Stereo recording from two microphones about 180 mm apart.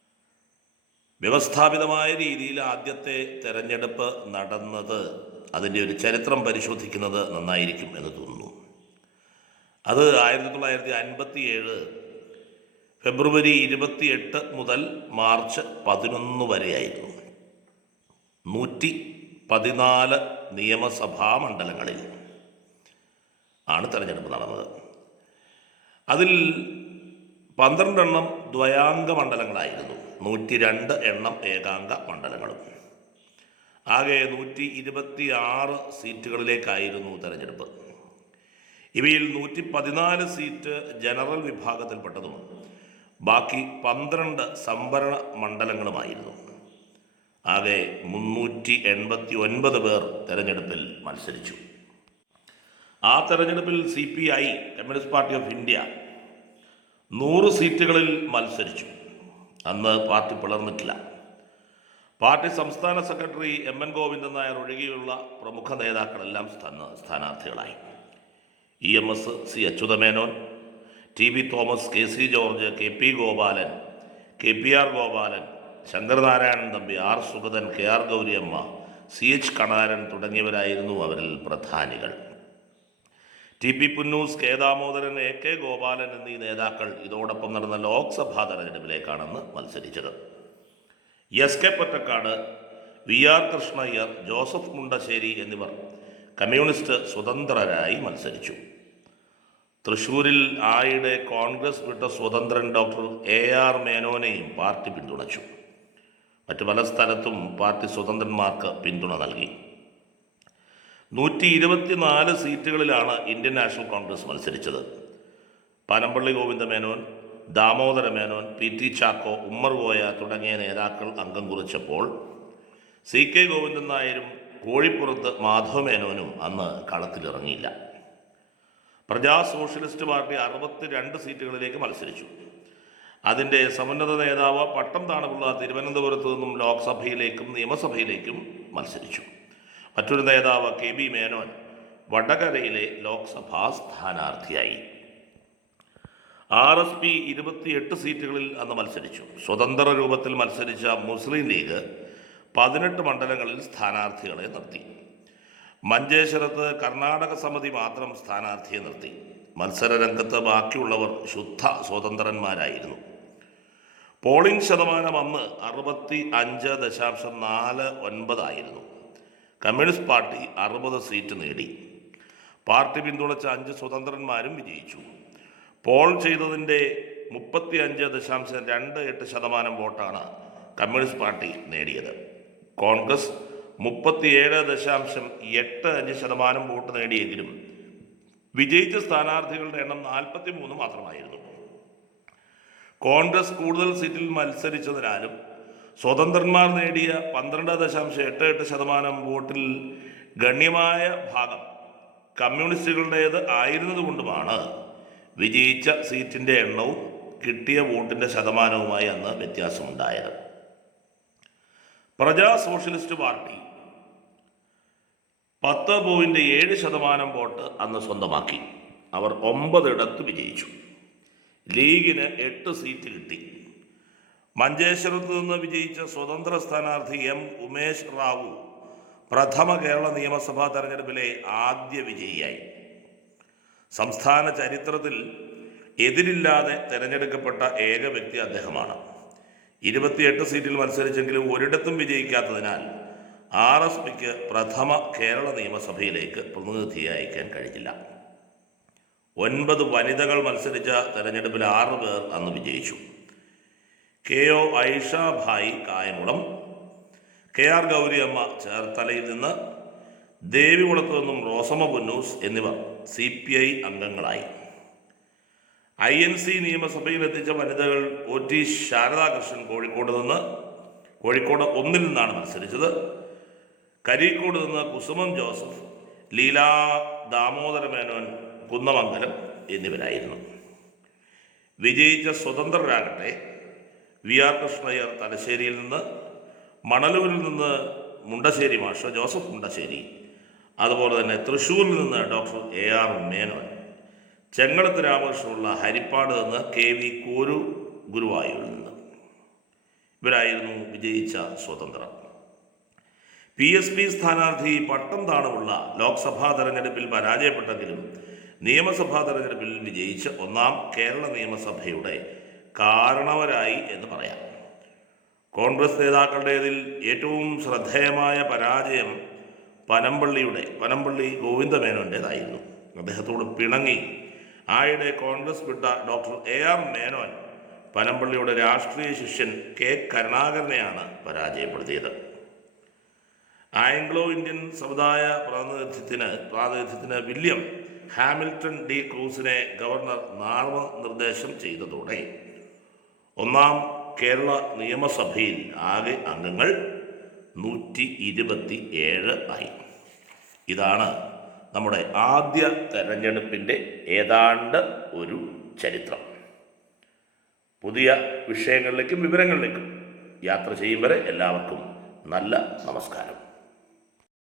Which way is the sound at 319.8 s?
50° right (ahead or behind).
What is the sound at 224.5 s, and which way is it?
A man's voice, 55° right (ahead or behind).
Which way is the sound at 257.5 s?
50° right (ahead or behind).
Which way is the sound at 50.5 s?
25° right (ahead or behind).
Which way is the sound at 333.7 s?
50° right (ahead or behind).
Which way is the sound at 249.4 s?
50° right (ahead or behind).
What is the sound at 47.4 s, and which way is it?
A man's voice, 45° right (ahead or behind).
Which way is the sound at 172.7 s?
50° right (ahead or behind).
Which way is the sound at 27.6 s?
45° right (ahead or behind).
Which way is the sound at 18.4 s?
50° right (ahead or behind).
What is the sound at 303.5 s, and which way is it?
A man's voice, 50° right (ahead or behind).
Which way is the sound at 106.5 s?
45° right (ahead or behind).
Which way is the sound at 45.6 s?
50° right (ahead or behind).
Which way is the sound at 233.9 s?
55° right (ahead or behind).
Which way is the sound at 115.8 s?
40° right (ahead or behind).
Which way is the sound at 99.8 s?
45° right (ahead or behind).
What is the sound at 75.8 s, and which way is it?
Mantra, 40° right (ahead or behind).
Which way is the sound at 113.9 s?
45° right (ahead or behind).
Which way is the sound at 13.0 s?
45° right (ahead or behind).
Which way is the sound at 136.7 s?
45° right (ahead or behind).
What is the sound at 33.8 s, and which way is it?
A man's voice, 50° right (ahead or behind).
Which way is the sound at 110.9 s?
40° right (ahead or behind).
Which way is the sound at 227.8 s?
55° right (ahead or behind).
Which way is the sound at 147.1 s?
45° right (ahead or behind).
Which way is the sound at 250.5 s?
50° right (ahead or behind).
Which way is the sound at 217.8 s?
20° right (ahead or behind).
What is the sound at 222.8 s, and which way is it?
A man's voice, 45° right (ahead or behind).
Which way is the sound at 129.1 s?
45° right (ahead or behind).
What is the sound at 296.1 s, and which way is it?
A man's voice, 50° right (ahead or behind).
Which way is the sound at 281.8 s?
50° right (ahead or behind).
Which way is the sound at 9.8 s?
50° right (ahead or behind).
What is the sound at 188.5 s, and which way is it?
A man's voice, 45° right (ahead or behind).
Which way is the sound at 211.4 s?
45° right (ahead or behind).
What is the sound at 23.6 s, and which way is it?
A man's voice, 45° right (ahead or behind).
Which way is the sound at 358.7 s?
5° right (ahead or behind).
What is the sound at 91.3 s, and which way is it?
A man's voice, 40° right (ahead or behind).